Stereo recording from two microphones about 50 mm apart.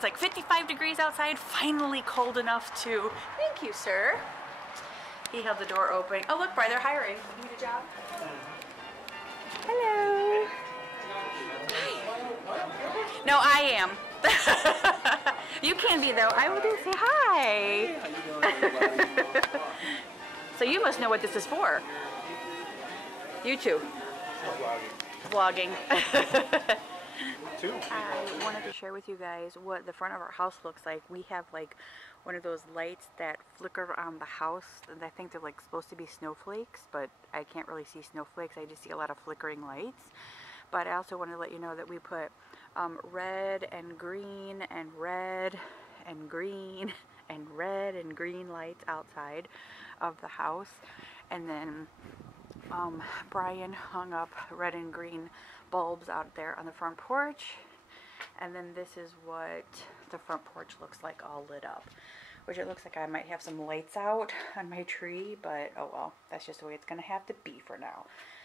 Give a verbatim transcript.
It's like fifty-five degrees outside, finally cold enough to, thank you, sir. He held the door open. Oh, look, Brian, they're hiring. You need a job? Hello. Hi. No, I am. You can be, though. I will do say hi. So you must know what this is for. YouTube. Vlogging. I wanted to share with you guys what the front of our house looks like. We have like one of those lights that flicker around the house, and I think they're like supposed to be snowflakes, but I can't really see snowflakes. I just see a lot of flickering lights. But I also wanted to let you know that we put um, red and green and red and green and red and green lights outside of the house, and then Um, Brian hung up red and green bulbs out there on the front porch, and then this is what the front porch looks like all lit up, which it looks like I might have some lights out on my tree, but oh well, that's just the way it's gonna have to be for now.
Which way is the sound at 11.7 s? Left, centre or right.
Centre.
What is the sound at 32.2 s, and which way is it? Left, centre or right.
Speech, centre.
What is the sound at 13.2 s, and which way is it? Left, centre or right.
Speech, centre.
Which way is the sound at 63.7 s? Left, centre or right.
Left.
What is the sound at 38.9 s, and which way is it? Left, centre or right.
Speech, left.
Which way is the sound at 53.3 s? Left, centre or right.
Left.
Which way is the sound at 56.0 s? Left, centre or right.
Left.